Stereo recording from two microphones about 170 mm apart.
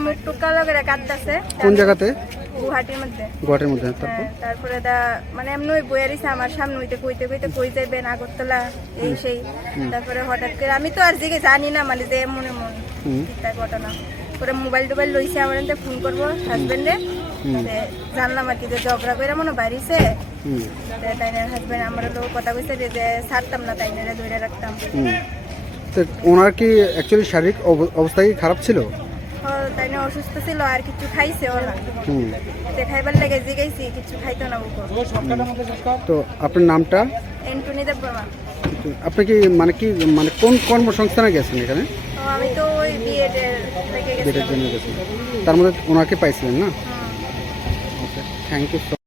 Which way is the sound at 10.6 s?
15° right (ahead or behind).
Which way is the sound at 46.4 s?
Centre (ahead or behind).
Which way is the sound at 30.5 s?
Centre (ahead or behind).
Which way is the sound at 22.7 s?
20° right (ahead or behind).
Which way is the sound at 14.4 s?
15° right (ahead or behind).